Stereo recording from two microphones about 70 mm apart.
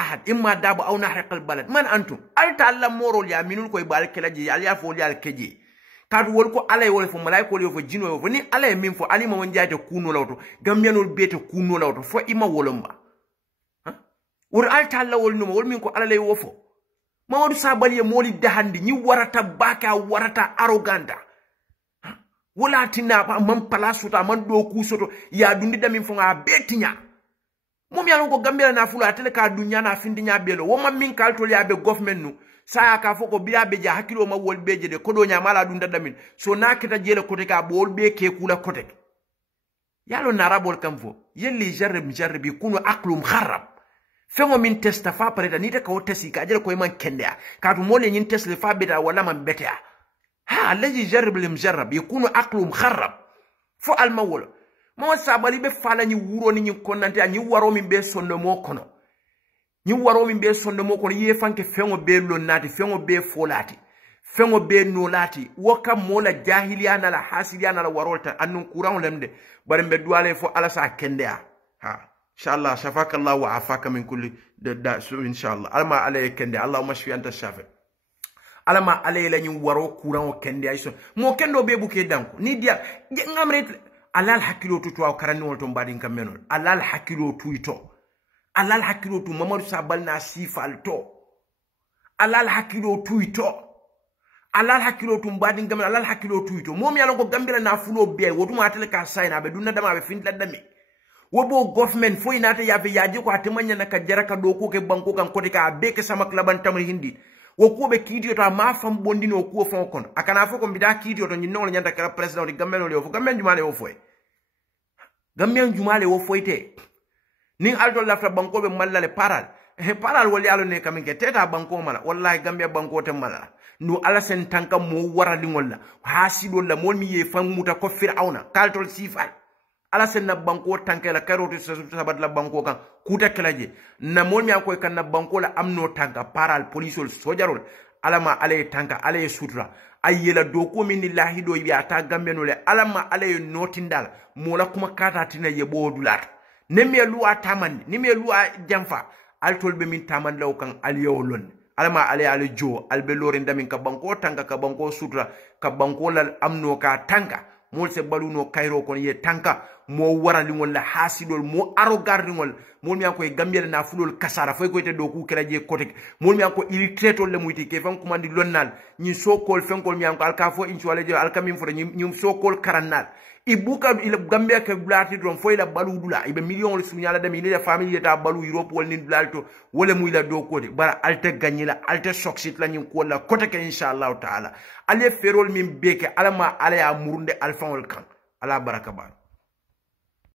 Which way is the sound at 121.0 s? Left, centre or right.
Centre.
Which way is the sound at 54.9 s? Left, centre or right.
Left.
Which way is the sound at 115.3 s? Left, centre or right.
Left.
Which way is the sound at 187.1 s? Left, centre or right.
Centre.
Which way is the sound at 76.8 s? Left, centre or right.
Left.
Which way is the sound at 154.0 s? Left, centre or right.
Centre.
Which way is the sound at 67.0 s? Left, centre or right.
Left.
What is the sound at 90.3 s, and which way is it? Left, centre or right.
Speech, left.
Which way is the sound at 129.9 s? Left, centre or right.
Left.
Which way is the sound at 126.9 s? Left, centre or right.
Left.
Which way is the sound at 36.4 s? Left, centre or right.
Left.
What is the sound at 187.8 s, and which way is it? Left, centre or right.
Speech, centre.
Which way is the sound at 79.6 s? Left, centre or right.
Left.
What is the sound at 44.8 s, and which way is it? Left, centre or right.
Speech, centre.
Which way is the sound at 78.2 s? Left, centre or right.
Left.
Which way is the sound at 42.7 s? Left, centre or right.
Centre.